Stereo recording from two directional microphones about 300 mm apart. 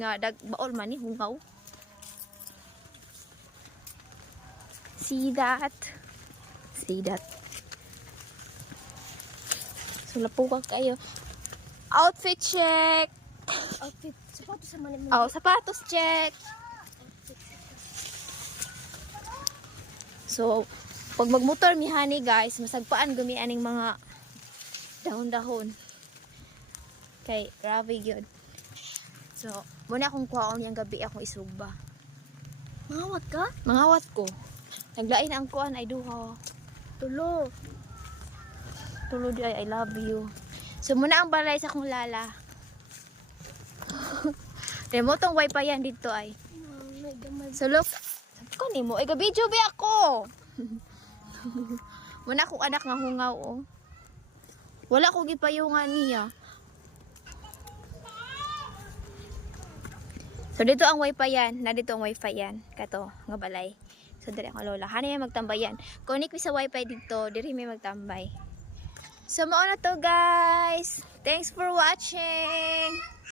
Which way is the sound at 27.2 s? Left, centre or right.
Centre.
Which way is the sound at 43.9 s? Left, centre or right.
Centre.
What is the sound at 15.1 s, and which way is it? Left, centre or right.
A woman's voice, centre.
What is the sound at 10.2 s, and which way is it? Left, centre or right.
A woman's voice, centre.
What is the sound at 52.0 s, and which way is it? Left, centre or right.
Speech, centre.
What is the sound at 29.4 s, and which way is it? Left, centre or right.
A woman's voice, centre.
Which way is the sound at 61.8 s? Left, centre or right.
Left.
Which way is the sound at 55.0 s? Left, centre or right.
Right.